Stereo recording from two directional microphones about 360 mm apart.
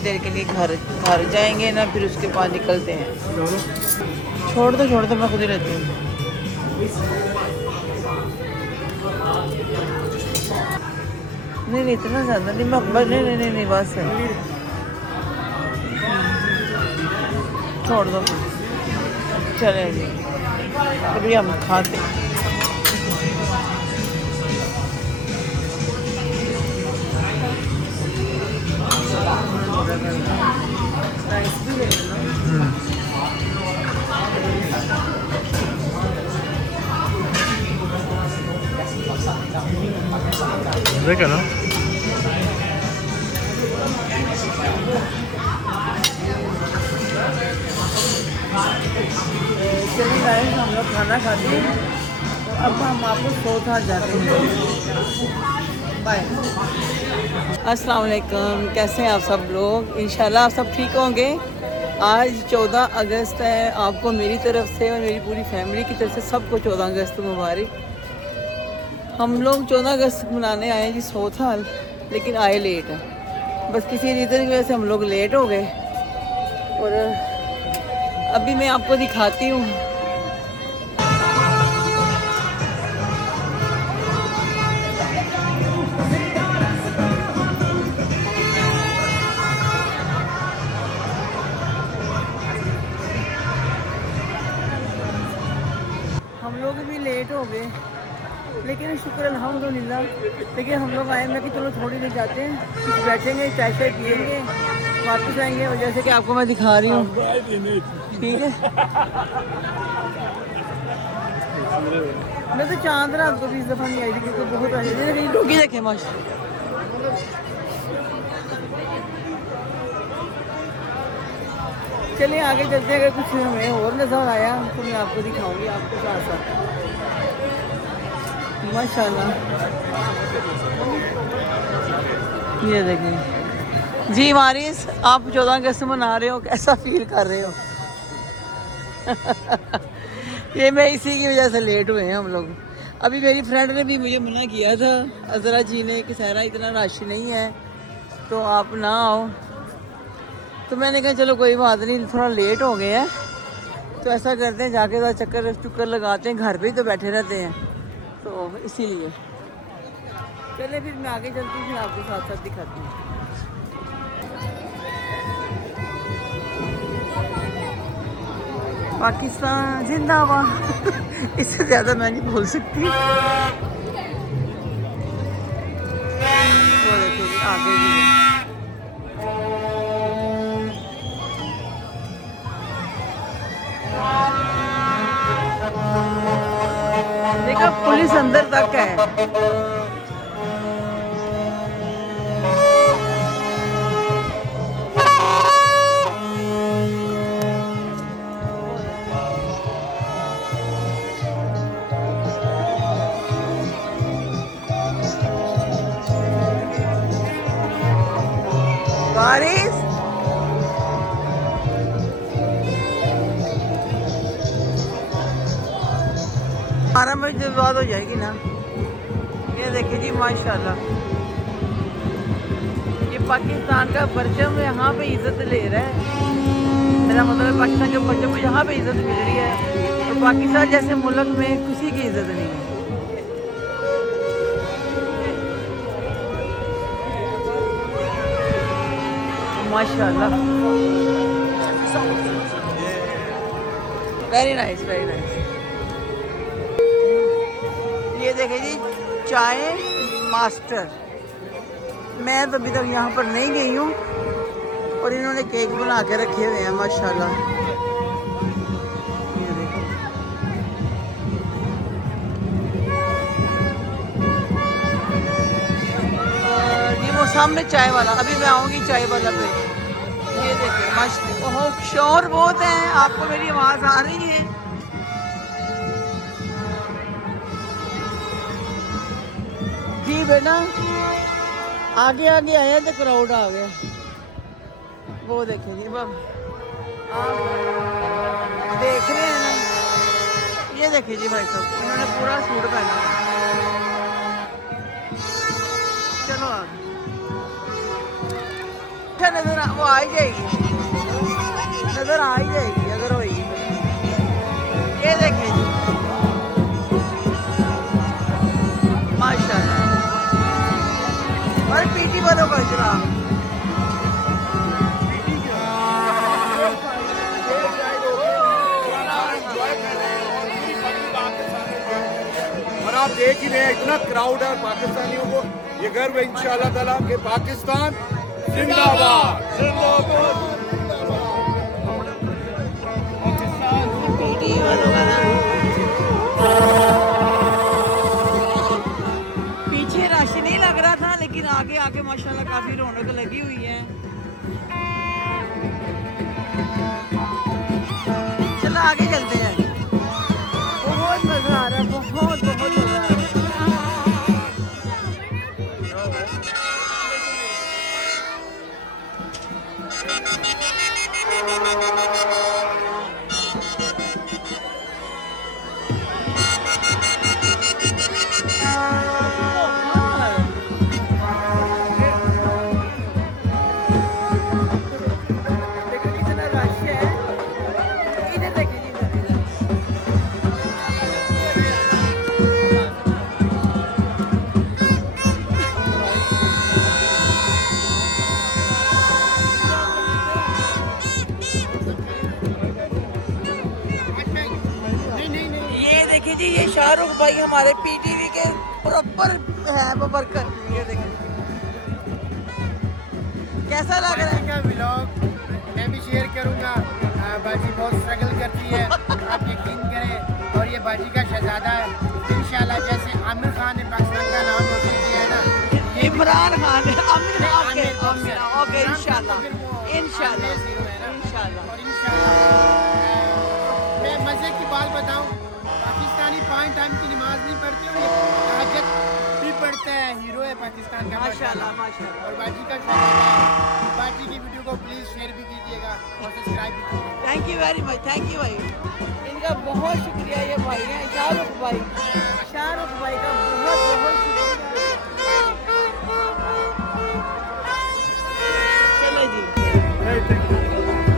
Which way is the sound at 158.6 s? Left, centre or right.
Centre.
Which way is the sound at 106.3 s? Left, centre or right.
Centre.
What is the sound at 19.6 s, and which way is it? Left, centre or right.
Speech, centre.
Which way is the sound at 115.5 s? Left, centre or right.
Left.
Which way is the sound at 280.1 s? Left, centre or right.
Centre.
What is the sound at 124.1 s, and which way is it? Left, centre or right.
Speech, centre.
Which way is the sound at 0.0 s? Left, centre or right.
Centre.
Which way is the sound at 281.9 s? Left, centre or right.
Centre.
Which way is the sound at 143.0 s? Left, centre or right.
Centre.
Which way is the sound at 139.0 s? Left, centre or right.
Centre.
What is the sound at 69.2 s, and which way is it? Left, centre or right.
Speech, centre.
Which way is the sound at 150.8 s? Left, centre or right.
Centre.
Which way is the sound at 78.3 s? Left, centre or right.
Centre.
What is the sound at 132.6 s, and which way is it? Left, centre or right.
Speech, centre.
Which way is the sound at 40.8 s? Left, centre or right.
Centre.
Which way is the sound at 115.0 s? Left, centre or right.
Centre.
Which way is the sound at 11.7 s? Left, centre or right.
Centre.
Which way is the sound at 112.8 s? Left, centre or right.
Centre.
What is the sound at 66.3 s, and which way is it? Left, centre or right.
Speech, centre.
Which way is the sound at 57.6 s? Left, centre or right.
Centre.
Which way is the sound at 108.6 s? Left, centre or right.
Centre.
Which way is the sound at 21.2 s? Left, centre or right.
Centre.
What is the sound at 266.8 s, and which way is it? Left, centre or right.
Speech, centre.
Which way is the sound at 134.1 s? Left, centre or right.
Centre.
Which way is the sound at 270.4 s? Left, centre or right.
Centre.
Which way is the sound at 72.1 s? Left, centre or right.
Centre.